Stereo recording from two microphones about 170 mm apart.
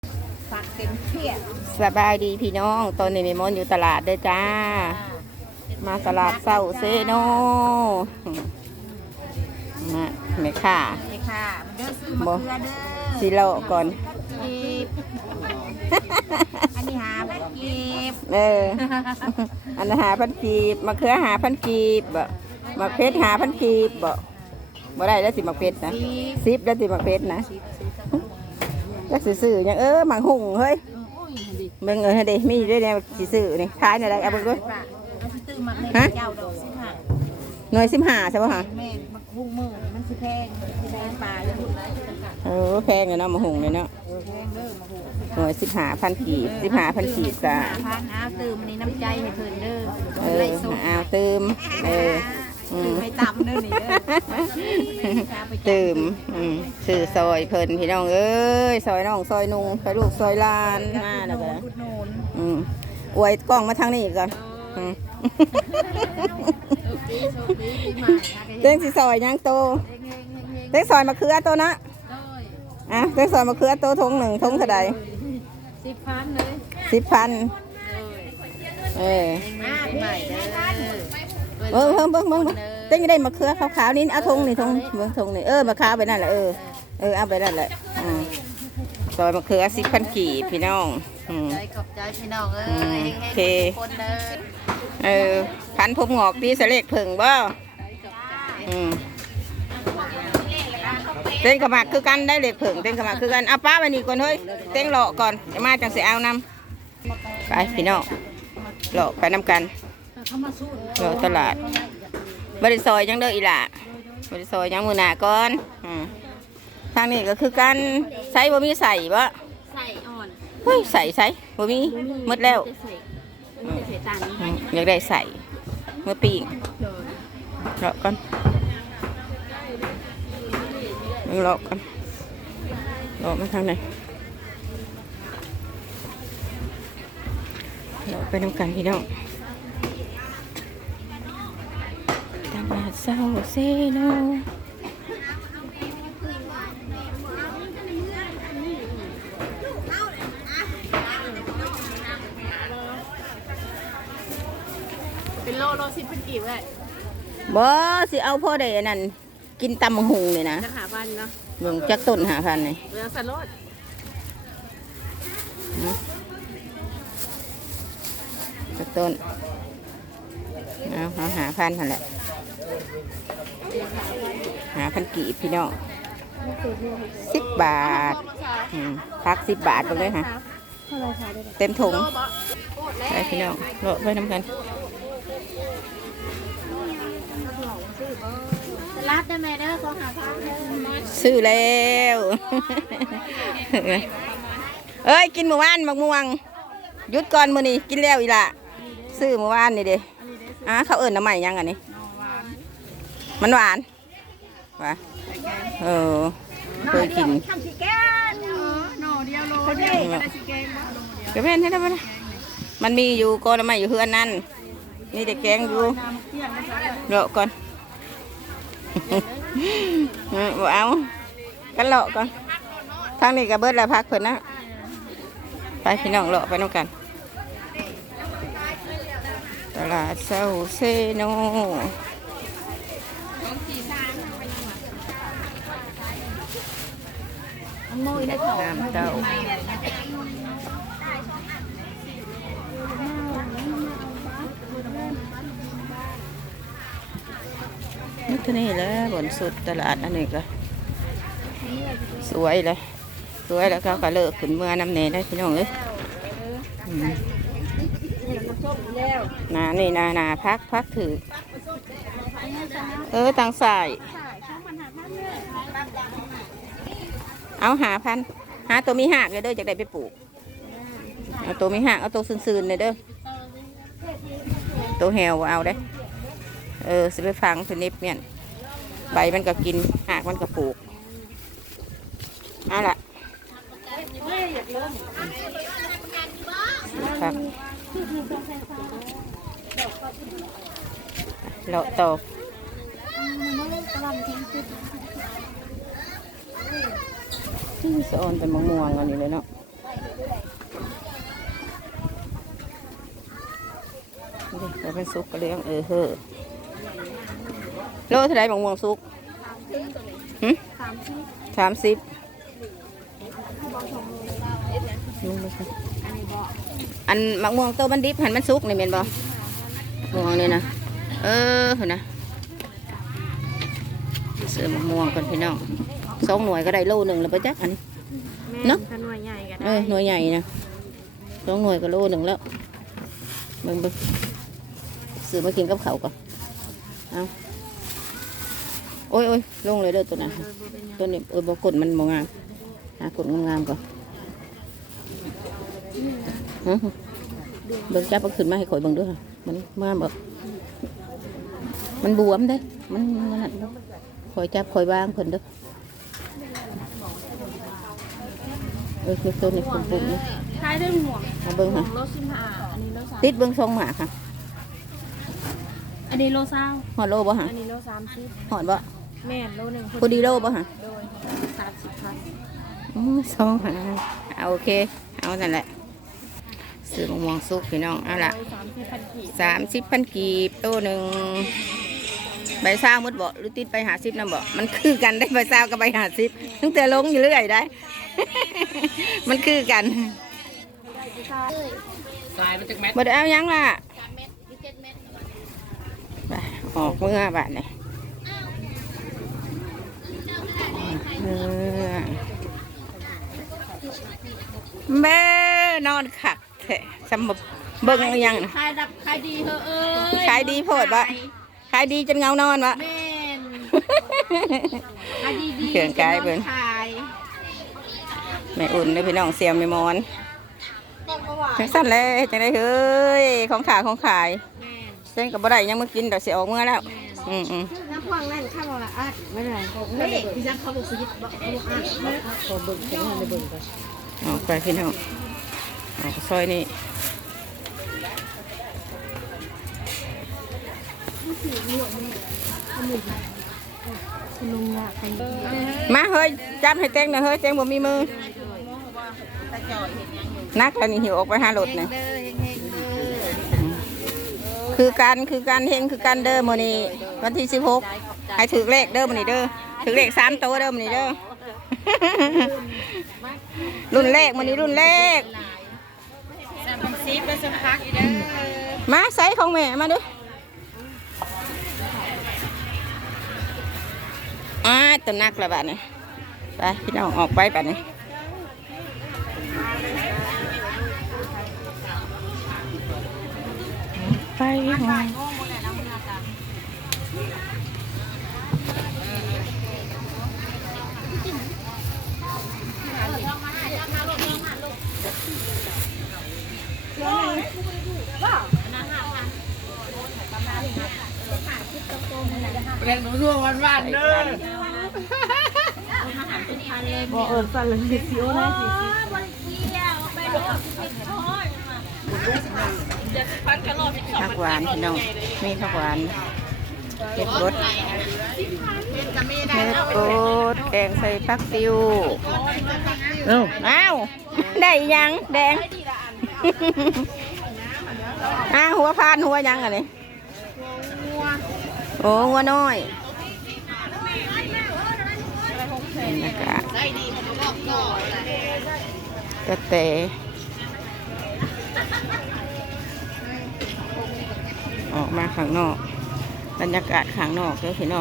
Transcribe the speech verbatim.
สบายดีพี่น้องตอนนี้มีมอนอยู่ตลาดด้วยจ้ามาตลาดเซาเซโนมาไม่ค่ะบ่สิโลก่อนอันนี้หาพันกีบเอออันนี้หาพันกีบมะเขือหาพันกีบบ่มะเพชรหาพันกีบบ่บ่ได้แล้วสิมะเพชรนะซิปแล้วสิมะเพชรนะก็ซื่อๆอย่างเออหมังหุ่งเฮ้ยมึงเออเด็กมีด้วยเนี่ยซื่อๆนี่ท้ายอะไรเอาไปด้วยฮะหน่วยสิบห้าใช่ป่ะฮะหุ่งมือมันสิแพงแพงปลาเออแพงเลยเนาะหมังหุ่งเลยเนาะหน่วยสิบห้าพันกีบสิบห้าพันกีบจ้าพันเอาตืมนี่น้ำใจให้เพิ่นเด้อเออเอาตืมเออไม่ต่ำเด้อนี่เด้อตืมสื่อซอยเพิ่นพี่น้องเอ้ยซอยน้องซอยนุ่งซอยลูกซอยลานมาแล้วก็อืมอวยกล้องมาทางนี้ก่อนเต้งสีซอยยังโตเต้งซอยมะเขือโตนะอ่ะเต้งซอยมะเขือโตทงหนึ่งทงเท่าใดสิบพันเลยสิบพันเออเออเพิ่มเพิ่มเพิ่มเต้งได้มะเขือขาวๆนี่เอาทงนี่ทงเบิ้งทงนี่เออมะขาวไปนั่นแหละเออเออเอาไปนั่นแหละซอยมะเขือสิบพันกี่พี่น้องใจขอบใจพี่น้องเอ้ยโอเคเออพันผมงอกดีเสล็กผึ่งบ่เต้งขมักคือกันได้เหล็กผึ่งเต้งขมักคือกันเอาป้าไปนี่ก่อนเฮ้ยเต้งหล่อก่อนจะมาจังเสียเอานำไปพี่น้องหล่อไปนำกันหล่อตลาดบริซอยยังเด้ออีหล่ะบริซอยยังมือหนาก่อนทางนี้ก็คือการใส่บ่มีใส่บ่ใส่อ่อนเฮ้ยใส่ใส่บ่มีหมดแล้วอยากได้ใส่เมื่อปีรอก่อนรอก่อนรอมาทางไหนรอไปน้ำกันพี่น้องตลาดเซาเซโนเป็นโลโลสิบพันกีบเลยบ่สิเอาพ่อเดนั่นกินตำมะฮุงเลยนะจะหาพันเนาะเบิ่งจักต้นหาพันเลยเรือสลดจักต้นเอาเอาหาพันนั่นแหละหาพันกีบพี่น้องสิบบาทพักสิบบาทตรงนี้ค่ะเต็มถุงไปพี่น้องโลไปน้ำกันรับได้ไหมเด้อขอหาพักซื้อแล้วเอ้ยกินหมูว่านบักม่วงยุดก่อนมื้อนี้กินแล้วอีละซื้อหมูว่านนี่เด้อ่ะเขาเอิ้นน้ำใหม่ยังอันนี้มันหวานวะเออเคยกินกระเพาะให้ได้ไหมมันมีอยู่ก้อนน้ำใหม่อยู่เฮือนนั่นนี่แต่แกงอยู่เลาะก่อนเอากันเลาะก่อนทางนี้กับเบิร์ดแล้วพักเพิ่นนะไปพี่น้องเลาะไปน้องกันตลาดเซาเซโนน้ำเต้าที่นี่แหละบนสุดตลาดอันนี้ก็สวยเลยสวยแล้วก็กระเลิกขึ้นเมื่อน้ำเนยได้พี่น้องเอ้ยนานี่นานาพักพักถือเออทางสายเอาหาพันหาตัวมีหักเลยเด้อจากได้ไปปลูกเอาตัวมีหักเอาตัวซึนๆเลยเด้อตัวแหวเอาได้เออสิไปฟังสนิปเนี่ยใบมันก็กินหากมันก็ปลูกเอาละ ครับเลาะต่อสะออนแต่มะม่วงอันนี้เลยเนาะเราไปซุกกระเลี้ยงเออเฮ้อโลเท่าไรมะม่วงซุกสามสิบอันมะม่วงโตบันดิบหันมันซุกในเมียนบ่ม่วงนี่นะเออเห็นนะซื้อมะม่วงกันพี่น้องสองหน่วยก็ได้โลหนึ่งแล้วไปจักอันเนาะหน่วยใหญ่กันเออหน่วยใหญ่นะสองหน่วยก็โลหนึ่งแล้วมึงบึ้งซื้อมากินกับเขาก่อนเอาโอ้ยโอ้ยลงเลยเด้อตัวนั้นตัวนี้เออบกดมันมองงามหากดงามๆก่อนเบิ่งจับมันขึ้นมาให้ข่อยเบิ่งด้วยค่ะมันมาแบบมันบวมได้มันมันนั่นข่อยจับข่อยบางเพิ่นเด้อเออคือตัวนี้ปุ่มๆนี่ใช้ได้ห่วงมาเบิ่งค่ะติดเบิ่งทรงหมาค่ะอันนี้โลซ่าหอดโลบ่ฮะอันนี้โลสามสิบหอดบ่แม่โลหนึ่งพอดีโลบ่ฮะโลสามสิบพันอ๋อสองหาเอาโอเคเอานั่นแหละซื้อมะม่วงสุกพี่น้องเอาละสามสิบพันกีบโตหนึ่งใบซ่ามุดบ่หรือติดไปหาซิปนะบ่มันคือกันได้ใบซ่ากับใบหาซิปตั้งแต่ลงอยู่เรื่อยได้ มันคือกันบ่ได้เอายังล่ะไปออกเมื่อบาทเลยแม่นอนขักเถอะสมบเบิ่งยังนะขายดับขายดีเถอะเอ้ยขายดีโพดบ่ขายดีจนเงานอนบ่แม่นขายดีดีเขื่อนกายเพิ่นแม่อุ่นเลยพี่น้องเสียมไม่มอนสั้นเลยจังได้เฮ้ยของขายของขายเส้นกับบ่ได้ยังมากินเดี๋ยวเสียออกเมื่อแล้วอืมอืมน้ำพวงนั่นข้าวละอัดไม่ได้ไม่ได้ยักษ์เขาบอกซื้อบอกเขาบอกอัดขอเบิ่งเขาให้เบิ่งก่อนออกไปพี่น้องออกซอยนี่มาเฮ้ยจับให้เต้งหน่อยเฮ้ยเต้งบ่มีมือนักแล้วนี่หิวออกไปหาหลดเนี่ยคือการคือการเฮงคือการเดิมมื้อนี้วันที่สิบหกให้ถือเลขเดิมมื้อนี้เด้อถือเลขสามตัวเดิมมื้อนี้เด้อรุ่นเลขมื้อนี้รุ่นเลขมาใส่ของแม่มาดูอ่าตัวนักแล้วบัดนี้ไปพี่น้องออกไปบัดนี้ไปเรียนหนูช่วงวันวันเด้อบอกเออสั่นเลยสิโอ้นะสิผักหวานพี่น้องมีผักหวานเห็ดบดเห็ดบดแกงใส่ผักติวอ้าวได้ยังแดงอ้าหัวพานหัวยังอะไรโอ้งัวน้อยนะคะกระเตะออกมาข้างนอกบรรยากาศข้างนอกเลยพี่น้อง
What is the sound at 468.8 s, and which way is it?
A woman's voice, 20° left (ahead or behind).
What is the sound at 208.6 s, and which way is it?
Dog, 80° left.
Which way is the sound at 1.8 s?
5° right (ahead or behind).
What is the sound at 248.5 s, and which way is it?
Speech, 10° left (ahead or behind).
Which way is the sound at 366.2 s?
90° left.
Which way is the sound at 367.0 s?
25° right (ahead or behind).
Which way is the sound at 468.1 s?
50° left (ahead or behind).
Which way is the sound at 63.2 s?
15° right (ahead or behind).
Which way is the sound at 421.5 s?
5° left (ahead or behind).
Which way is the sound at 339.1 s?
50° right (ahead or behind).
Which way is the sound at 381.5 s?
55° left (ahead or behind).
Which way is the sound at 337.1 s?
20° right (ahead or behind).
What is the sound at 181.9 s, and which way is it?
Speech, 15° left (ahead or behind).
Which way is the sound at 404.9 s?
10° right (ahead or behind).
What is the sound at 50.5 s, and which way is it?
Speech, 25° right (ahead or behind).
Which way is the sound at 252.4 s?
5° left (ahead or behind).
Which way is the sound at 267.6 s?
Centre (ahead or behind).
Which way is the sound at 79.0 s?
20° right (ahead or behind).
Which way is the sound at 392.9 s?
5° right (ahead or behind).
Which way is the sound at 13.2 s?
10° right (ahead or behind).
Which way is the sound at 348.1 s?
25° right (ahead or behind).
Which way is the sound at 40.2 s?
15° left (ahead or behind).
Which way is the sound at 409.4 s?
30° left (ahead or behind).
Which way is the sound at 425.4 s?
10° left (ahead or behind).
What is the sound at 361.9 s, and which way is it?
Speech, 25° left (ahead or behind).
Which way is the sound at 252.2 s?
15° right (ahead or behind).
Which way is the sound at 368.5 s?
20° right (ahead or behind).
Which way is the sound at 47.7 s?
5° left (ahead or behind).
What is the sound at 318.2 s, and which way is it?
Speech, centre (ahead or behind).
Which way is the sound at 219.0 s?
Centre (ahead or behind).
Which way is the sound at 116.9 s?
20° left (ahead or behind).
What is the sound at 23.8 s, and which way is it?
Speech, 10° right (ahead or behind).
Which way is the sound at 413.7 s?
10° left (ahead or behind).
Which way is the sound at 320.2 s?
15° left (ahead or behind).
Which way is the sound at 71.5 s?
15° right (ahead or behind).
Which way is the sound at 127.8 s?
10° left (ahead or behind).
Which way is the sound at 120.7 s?
Centre (ahead or behind).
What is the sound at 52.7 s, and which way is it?
Speech, 25° right (ahead or behind).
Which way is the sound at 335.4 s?
20° right (ahead or behind).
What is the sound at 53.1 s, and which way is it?
Speech, 5° right (ahead or behind).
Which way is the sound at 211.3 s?
Centre (ahead or behind).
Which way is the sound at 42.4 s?
25° right (ahead or behind).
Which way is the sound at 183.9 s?
10° right (ahead or behind).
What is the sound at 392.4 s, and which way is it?
Speech, 65° left (ahead or behind).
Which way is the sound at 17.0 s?
Centre (ahead or behind).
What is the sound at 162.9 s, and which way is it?
A woman's voice, 5° left (ahead or behind).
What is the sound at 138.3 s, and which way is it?
A woman's voice, 5° left (ahead or behind).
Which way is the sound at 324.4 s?
10° left (ahead or behind).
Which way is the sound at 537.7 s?
65° left (ahead or behind).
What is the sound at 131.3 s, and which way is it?
Speech, 15° left (ahead or behind).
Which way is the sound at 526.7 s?
25° left (ahead or behind).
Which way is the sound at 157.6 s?
10° right (ahead or behind).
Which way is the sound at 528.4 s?
20° left (ahead or behind).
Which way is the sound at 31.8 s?
10° right (ahead or behind).